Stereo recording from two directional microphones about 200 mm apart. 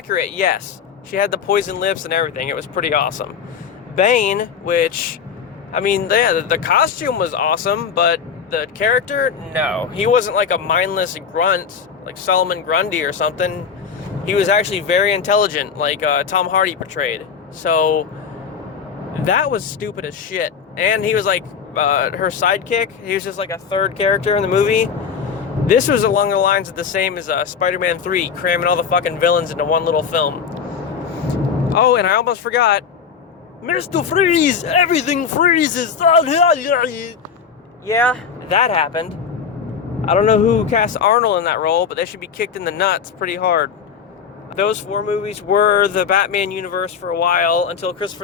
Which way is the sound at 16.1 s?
40° left (ahead or behind).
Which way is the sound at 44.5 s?
35° left (ahead or behind).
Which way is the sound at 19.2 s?
40° left (ahead or behind).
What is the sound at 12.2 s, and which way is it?
Speech, 45° left (ahead or behind).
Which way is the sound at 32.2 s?
55° left (ahead or behind).